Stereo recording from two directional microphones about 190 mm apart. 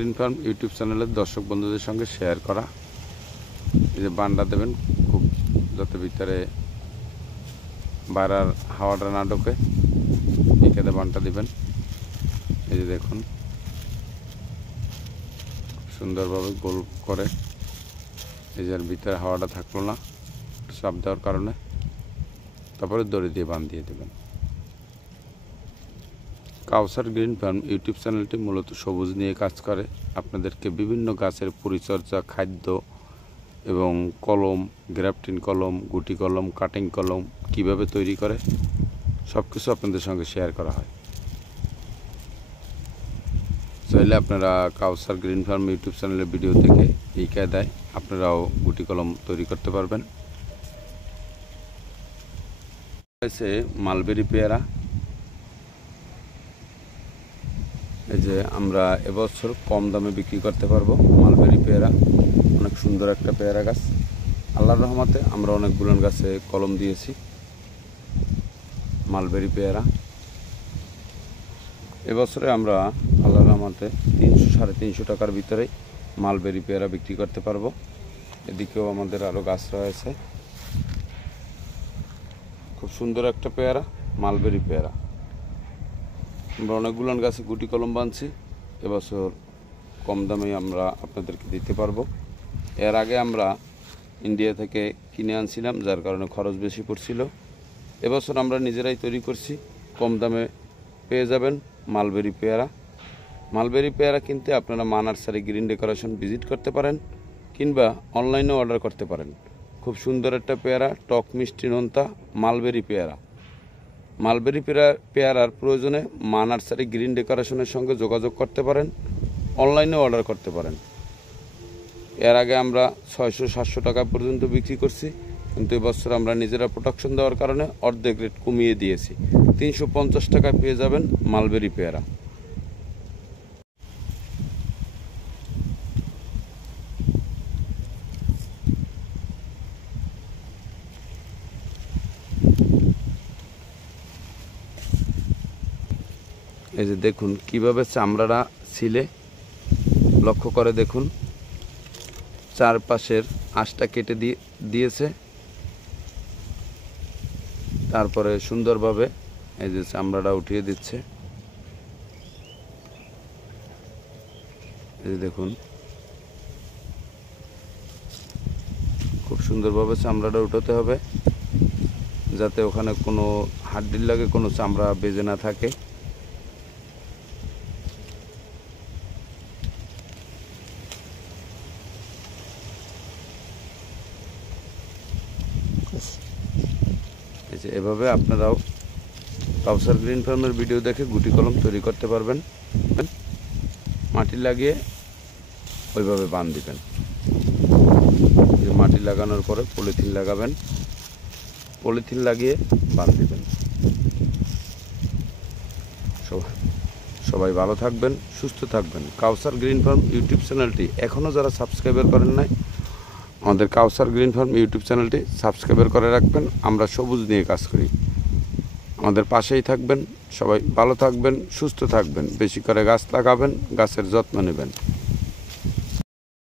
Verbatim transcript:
Farm YouTube চ্যানেলের দর্শক বন্ধুদের সঙ্গে শেয়ার করা। এই যে বান্ডা দেবেন খুব, যাতে ভিতরে বাইরের হাওয়াটা না ঢোকে, এখানে বান্ডা দিবেন। এই যে দেখুন সুন্দরভাবে গোল করে, এই যে ভিতরে হাওয়াটা থাকলো না চাপ দেওয়ার কারণে, তারপরে দড়ি দিয়ে বাঁধ দিয়ে দেবেন। কাউসার গ্রিন ফার্ম ইউটিউব চ্যানেলটি মূলত সবুজ নিয়ে কাজ করে। আপনাদেরকে বিভিন্ন গাছের পরিচর্যা, খাদ্য এবং কলম, গ্রাফটিন কলম, গুটি কলম, কাটিং কলম কিভাবে তৈরি করে সব কিছু আপনাদের সঙ্গে শেয়ার করা হয়। চাইলে আপনারা কাউসার গ্রিন ফার্ম ইউটিউব চ্যানেলের ভিডিও থেকে এই কায়দায় আপনারাও গুটি কলম তৈরি করতে পারবেন। আছে মালবেরি পেয়ারা। এই যে আমরা এবছর কম দামে বিক্রি করতে পারবো মালবেরি পেয়ারা। অনেক সুন্দর একটা পেয়ারা গাছ, আল্লাহর রহমতে আমরা অনেকগুলো গাছে কলম দিয়েছি। মালবেরি পেয়ারা এবছরে আমরা আল্লাহর রহমতে তিনশো সাড়ে তিনশো টাকার ভিতরেই মালবেরি পেয়ারা বিক্রি করতে পারবো। এদিকেও আমাদের আরও গাছ রয়েছে। খুব সুন্দর একটা পেয়ারা, মালবেরি পেয়ারা। আমরা অনেকগুলো গাছে গুটি কলম বানছি, এবছর কম দামে আমরা আপনাদেরকে দিতে পারবো। এর আগে আমরা ইন্ডিয়া থেকে কিনে আনছিলাম, যার কারণে খরচ বেশি পড়ছিল। এবছর আমরা নিজেরাই তৈরি করছি, কম দামে পেয়ে যাবেন মালবেরি পেয়ারা। মালবেরি পেয়ারা কিনতে আপনারা মা নার্সারি গ্রিন ডেকোরেশন ভিজিট করতে পারেন, কিংবা অনলাইনেও অর্ডার করতে পারেন। খুব সুন্দর একটা পেয়ারা, টক মিষ্টি নোনতা মালবেরি পেয়ারা। মালবেরি পেয়ারার প্রয়োজনে মা নার্সারি গ্রিন ডেকোরেশনের সঙ্গে যোগাযোগ করতে পারেন, অনলাইনেও অর্ডার করতে পারেন। এর আগে আমরা ছয়শো সাতশো টাকা পর্যন্ত বিক্রি করছি, কিন্তু এবছর আমরা নিজেরা প্রোডাকশন দেওয়ার কারণে অর্ধেক রেট কমিয়ে দিয়েছি। তিনশো পঞ্চাশ টাকায় পেয়ে যাবেন মালবেরি পেয়ারা। এই যে দেখুন কিভাবে চামড়াটা ছিলে, লক্ষ্য করে দেখুন চারপাশের আঁশটা কেটে দিয়ে দিয়েছে। তারপরে সুন্দরভাবে এই যে চামড়াটা উঠিয়ে দিচ্ছে। এই যে দেখুন খুব সুন্দরভাবে চামড়াটা উঠাতে হবে, যাতে ওখানে কোনো হাড্ডির লাগে কোনো চামড়া বেজে না থাকে। এভাবে আপনারাও কাউসার গ্রিন ফার্মের ভিডিও দেখে গুটি কলম তৈরি করতে পারবেন। মাটি লাগিয়ে ওইভাবে বাঁধ দিবেন। মাটি লাগানোর পরে পলিথিন লাগাবেন, পলিথিন লাগিয়ে বাঁধ দিবেন। সবাই ভালো থাকবেন, সুস্থ থাকবেন। কাউসার গ্রিন ফার্ম ইউটিউব চ্যানেলটি এখনও যারা সাবস্ক্রাইবার করেন নাই, আমাদের কাউসার গ্রিন ফার্ম ইউটিউব চ্যানেলটি সাবস্ক্রাইবার করে রাখবেন। আমরা সবুজ নিয়ে কাজ করি, আমাদের পাশেই থাকবেন। সবাই ভালো থাকবেন, সুস্থ থাকবেন, বেশি করে গাছ লাগাবেন, গাছের যত্ন নেবেন।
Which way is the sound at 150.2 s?
Centre (ahead or behind).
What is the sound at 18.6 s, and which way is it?
Speech, centre (ahead or behind).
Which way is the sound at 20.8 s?
Centre (ahead or behind).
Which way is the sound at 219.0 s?
Centre (ahead or behind).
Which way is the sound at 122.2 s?
5° left (ahead or behind).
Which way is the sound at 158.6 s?
Centre (ahead or behind).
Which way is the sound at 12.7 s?
Centre (ahead or behind).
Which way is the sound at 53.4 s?
5° left (ahead or behind).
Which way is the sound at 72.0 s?
Centre (ahead or behind).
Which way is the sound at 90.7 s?
5° left (ahead or behind).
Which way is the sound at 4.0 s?
Centre (ahead or behind).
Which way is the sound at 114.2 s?
5° left (ahead or behind).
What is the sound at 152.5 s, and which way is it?
Speech, centre (ahead or behind).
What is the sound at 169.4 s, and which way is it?
Speech, centre (ahead or behind).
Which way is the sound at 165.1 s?
5° left (ahead or behind).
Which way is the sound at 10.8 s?
Centre (ahead or behind).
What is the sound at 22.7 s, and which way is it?
Speech, centre (ahead or behind).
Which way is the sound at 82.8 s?
Centre (ahead or behind).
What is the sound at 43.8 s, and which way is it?
Speech, centre (ahead or behind).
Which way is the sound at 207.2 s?
5° right (ahead or behind).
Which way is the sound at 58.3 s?
10° left (ahead or behind).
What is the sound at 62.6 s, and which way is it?
Speech, 15° left (ahead or behind).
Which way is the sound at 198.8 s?
Centre (ahead or behind).